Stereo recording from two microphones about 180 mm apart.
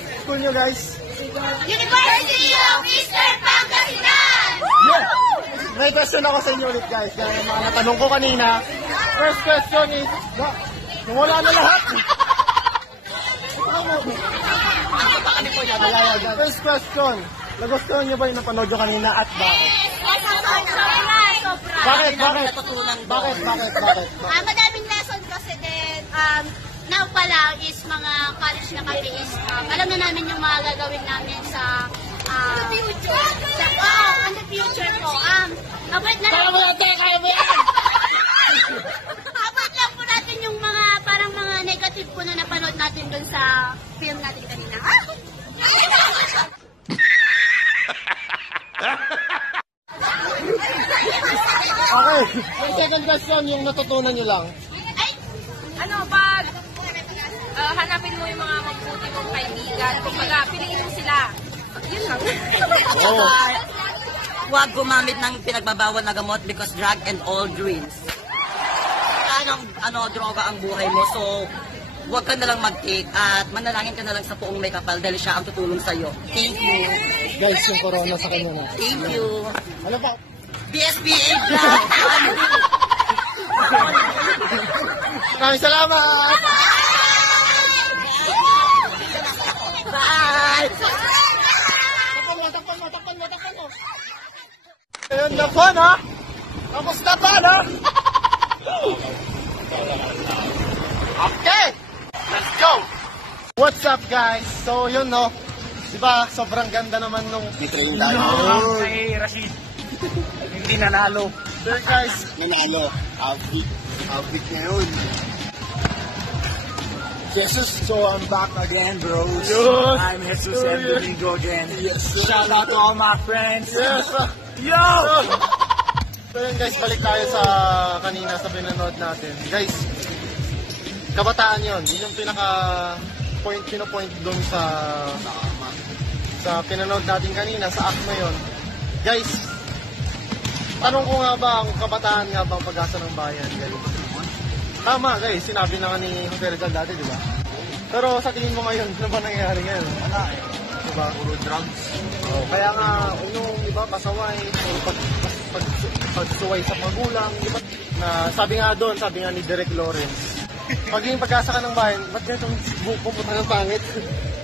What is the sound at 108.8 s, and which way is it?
Music, 5° right (ahead or behind).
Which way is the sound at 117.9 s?
30° left (ahead or behind).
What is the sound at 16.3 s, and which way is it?
A man's voice, 15° left (ahead or behind).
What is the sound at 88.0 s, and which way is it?
Crowd, 40° left (ahead or behind).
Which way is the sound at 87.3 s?
25° left (ahead or behind).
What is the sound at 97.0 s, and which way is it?
Speech, 10° left (ahead or behind).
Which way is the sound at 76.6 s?
45° right (ahead or behind).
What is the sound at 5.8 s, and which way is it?
A man's voice, 15° left (ahead or behind).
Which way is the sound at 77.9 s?
60° left (ahead or behind).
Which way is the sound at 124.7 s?
10° left (ahead or behind).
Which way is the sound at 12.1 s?
Centre (ahead or behind).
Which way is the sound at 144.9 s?
10° left (ahead or behind).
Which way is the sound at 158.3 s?
10° left (ahead or behind).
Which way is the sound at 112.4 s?
45° right (ahead or behind).